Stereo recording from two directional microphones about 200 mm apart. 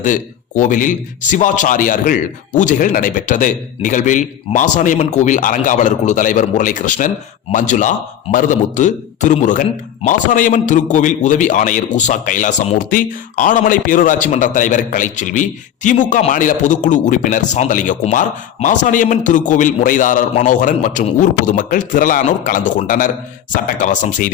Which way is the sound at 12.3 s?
40° left (ahead or behind).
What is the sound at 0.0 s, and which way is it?
A man's voice, 40° left (ahead or behind).